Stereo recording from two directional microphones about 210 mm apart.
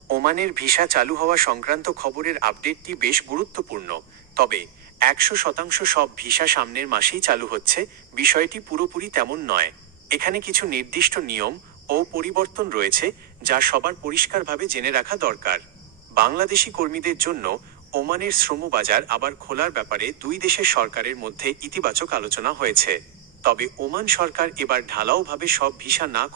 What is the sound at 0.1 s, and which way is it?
Speech, 45° right (ahead or behind).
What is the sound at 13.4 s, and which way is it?
Speech, 45° right (ahead or behind).